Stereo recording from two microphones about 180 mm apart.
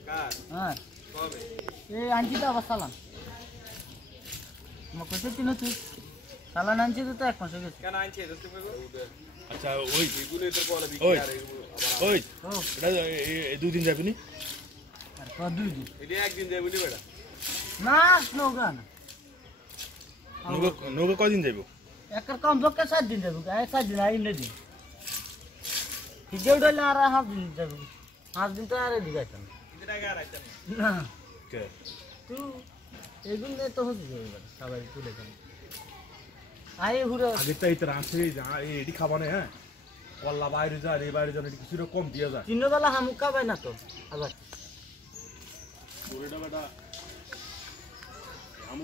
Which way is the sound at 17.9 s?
15° left (ahead or behind).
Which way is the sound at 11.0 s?
50° right (ahead or behind).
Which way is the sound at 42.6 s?
10° left (ahead or behind).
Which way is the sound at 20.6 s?
55° right (ahead or behind).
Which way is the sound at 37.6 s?
70° left (ahead or behind).